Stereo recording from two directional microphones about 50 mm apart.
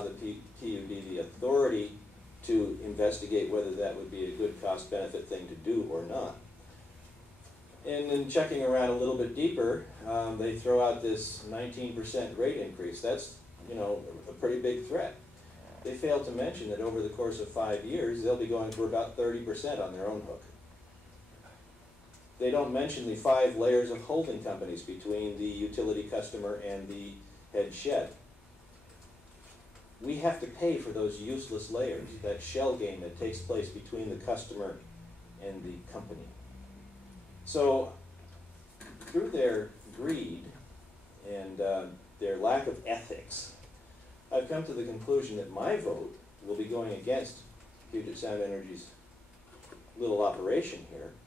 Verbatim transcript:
the P U D the authority to investigate whether that would be a good cost-benefit thing to do or not. And then checking around a little bit deeper, um, they throw out this nineteen percent rate increase. That's, you know, a pretty big threat. They fail to mention that over the course of five years, they'll be going for about thirty percent on their own hook. They don't mention the five layers of holding companies between the utility customer and the head shed. We have to pay for those useless layers, that shell game that takes place between the customer and the company. So, through their greed and uh, their lack of ethics, I've come to the conclusion that my vote will be going against Puget Sound Energy's little operation here.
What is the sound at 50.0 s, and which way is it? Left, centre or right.
A man's voice, left.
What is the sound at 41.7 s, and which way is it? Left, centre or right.
A man's voice, centre.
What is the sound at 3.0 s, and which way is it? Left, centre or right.
Speech, left.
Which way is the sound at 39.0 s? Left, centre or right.
Left.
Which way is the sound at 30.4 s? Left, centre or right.
Left.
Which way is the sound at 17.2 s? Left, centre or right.
Left.